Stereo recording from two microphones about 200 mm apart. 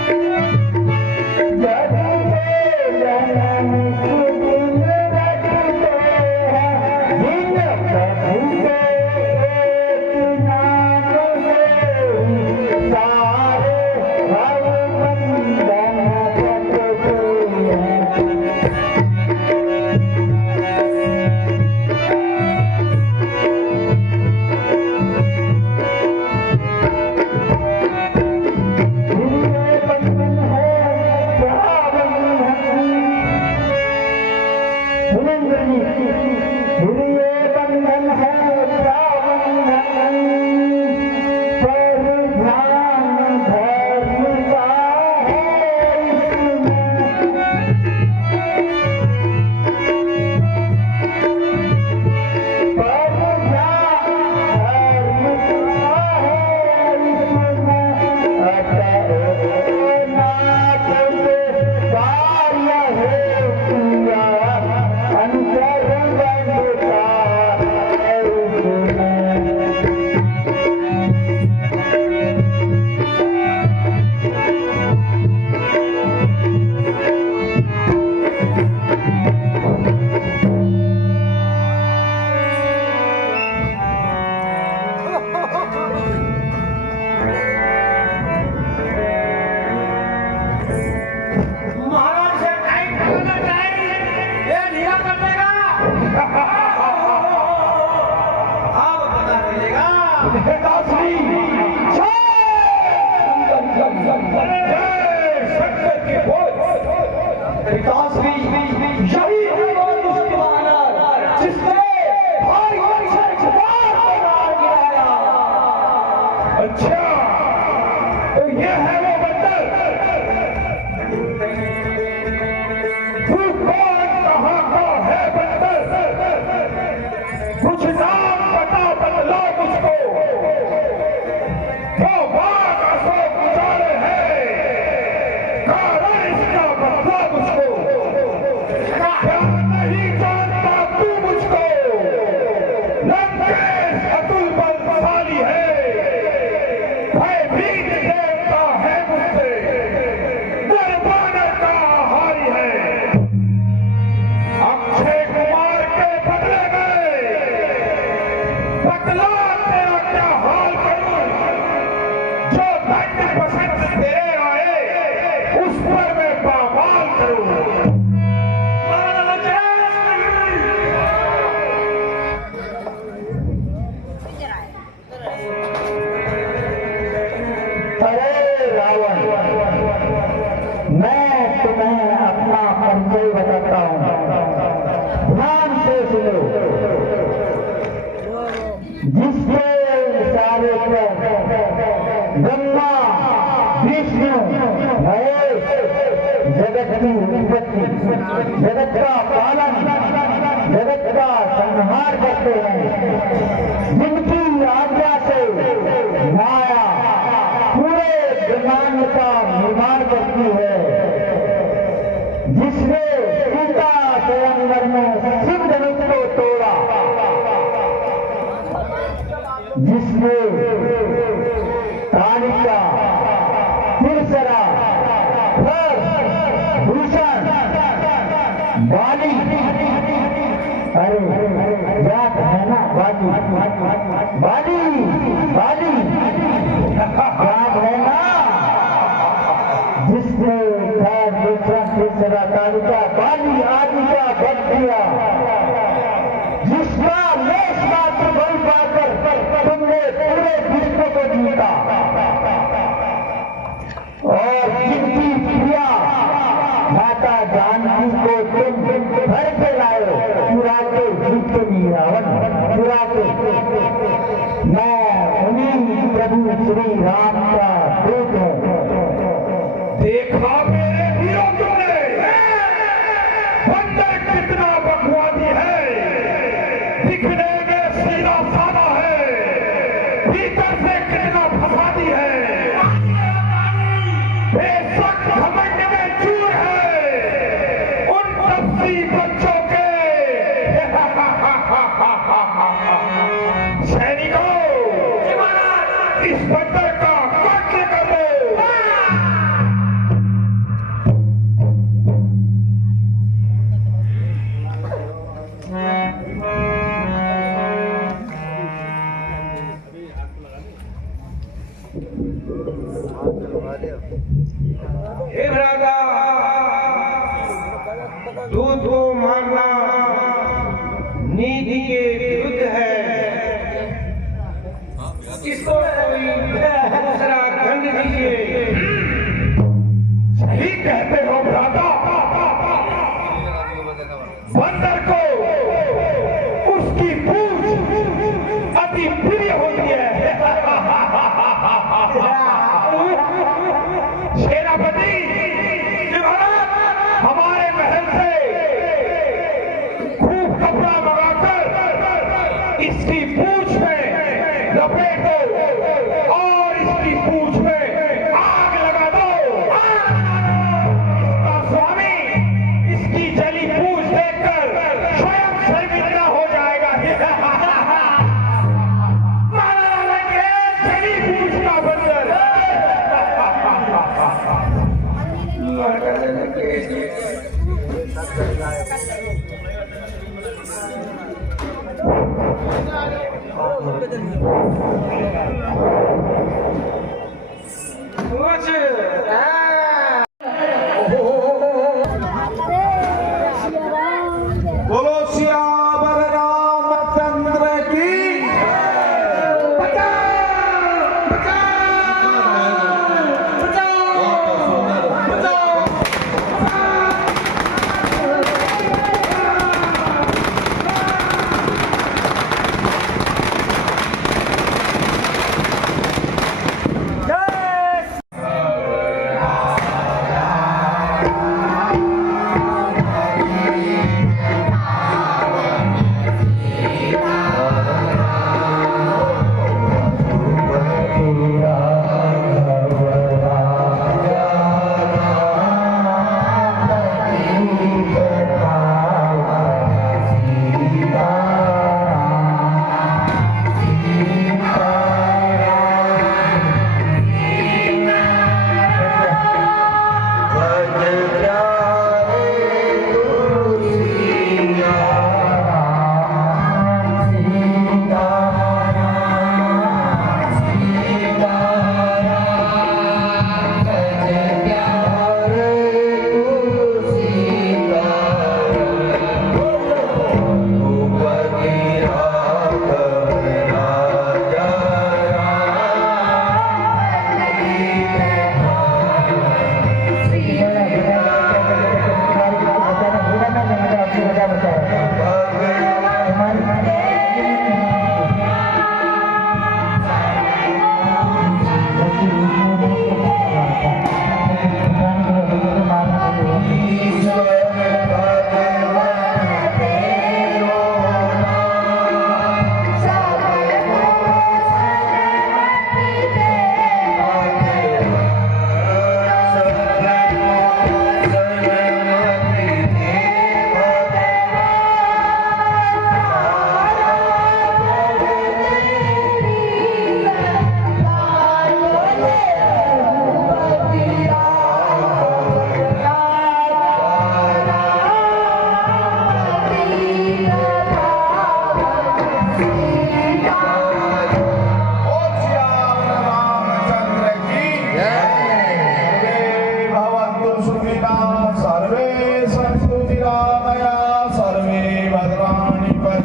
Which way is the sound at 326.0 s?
45° left (ahead or behind).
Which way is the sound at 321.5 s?
45° left (ahead or behind).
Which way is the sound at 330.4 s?
45° left (ahead or behind).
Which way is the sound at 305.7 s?
45° left (ahead or behind).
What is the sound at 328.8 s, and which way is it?
Music, 45° left (ahead or behind).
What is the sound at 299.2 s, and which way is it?
Music, 45° left (ahead or behind).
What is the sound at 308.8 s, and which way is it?
Music, 45° left (ahead or behind).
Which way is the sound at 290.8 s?
45° left (ahead or behind).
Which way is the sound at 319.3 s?
45° left (ahead or behind).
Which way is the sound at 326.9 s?
45° left (ahead or behind).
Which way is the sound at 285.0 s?
45° left (ahead or behind).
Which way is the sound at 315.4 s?
45° left (ahead or behind).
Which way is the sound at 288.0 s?
45° left (ahead or behind).